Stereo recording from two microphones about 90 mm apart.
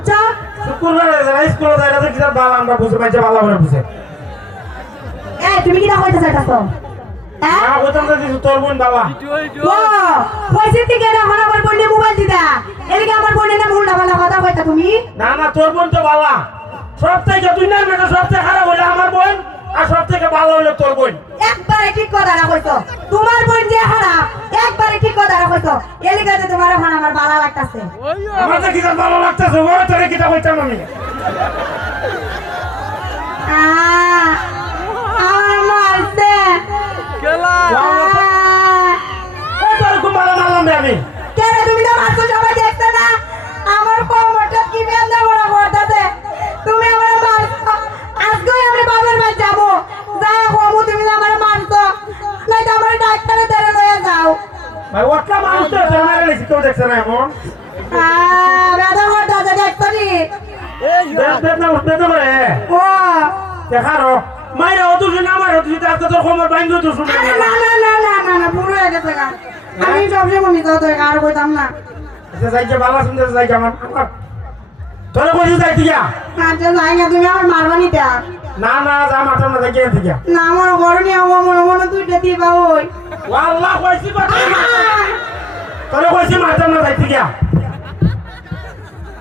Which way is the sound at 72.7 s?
25° right (ahead or behind).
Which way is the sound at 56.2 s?
25° right (ahead or behind).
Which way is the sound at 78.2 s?
10° right (ahead or behind).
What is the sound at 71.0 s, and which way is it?
A man's voice, 25° right (ahead or behind).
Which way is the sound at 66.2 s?
20° right (ahead or behind).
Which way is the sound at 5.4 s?
25° right (ahead or behind).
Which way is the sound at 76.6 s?
20° right (ahead or behind).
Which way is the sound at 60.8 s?
80° left.